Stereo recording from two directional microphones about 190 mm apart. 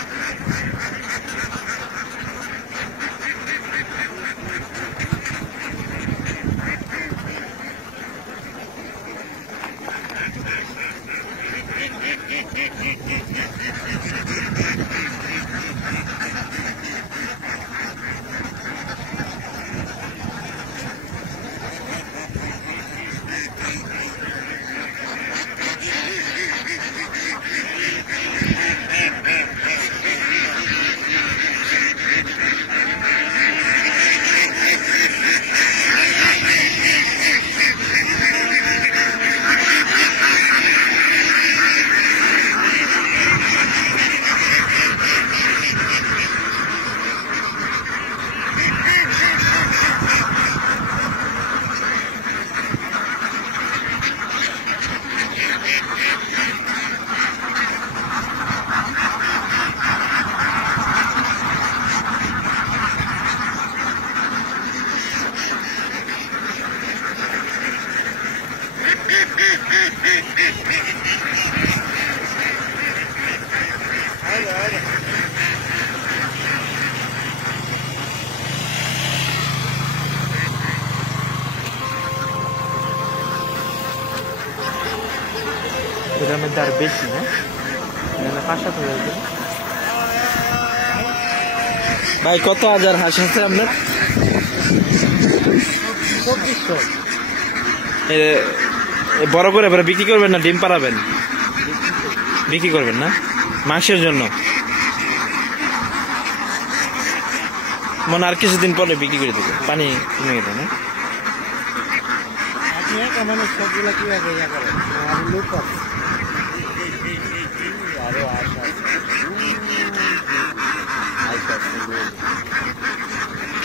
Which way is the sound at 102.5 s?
5° right (ahead or behind).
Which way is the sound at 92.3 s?
25° left (ahead or behind).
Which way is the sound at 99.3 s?
10° right (ahead or behind).